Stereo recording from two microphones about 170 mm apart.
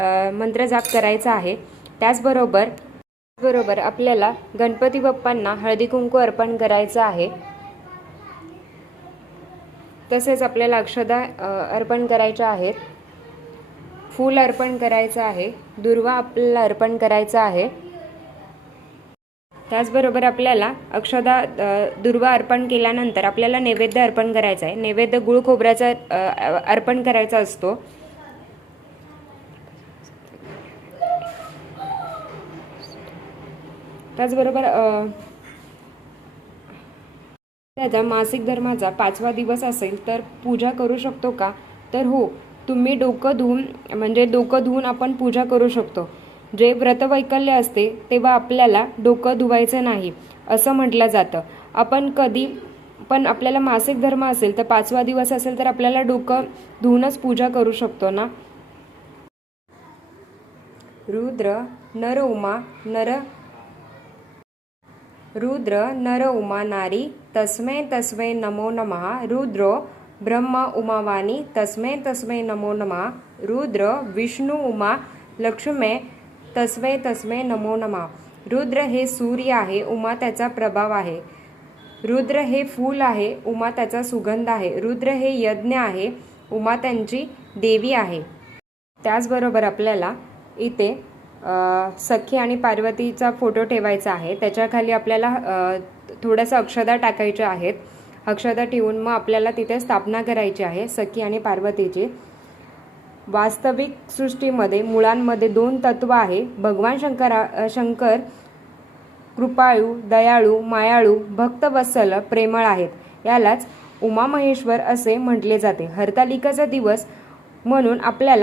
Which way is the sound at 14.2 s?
20° right (ahead or behind).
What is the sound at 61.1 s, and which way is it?
A woman's voice, 15° right (ahead or behind).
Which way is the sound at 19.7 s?
15° right (ahead or behind).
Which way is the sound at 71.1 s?
10° right (ahead or behind).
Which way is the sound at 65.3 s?
10° right (ahead or behind).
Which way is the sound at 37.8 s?
25° right (ahead or behind).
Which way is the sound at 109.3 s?
15° right (ahead or behind).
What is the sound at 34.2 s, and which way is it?
Speech, 25° right (ahead or behind).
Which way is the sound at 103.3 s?
10° right (ahead or behind).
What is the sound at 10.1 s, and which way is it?
A woman's voice, 20° right (ahead or behind).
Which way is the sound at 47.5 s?
25° right (ahead or behind).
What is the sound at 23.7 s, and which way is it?
Speech, 15° right (ahead or behind).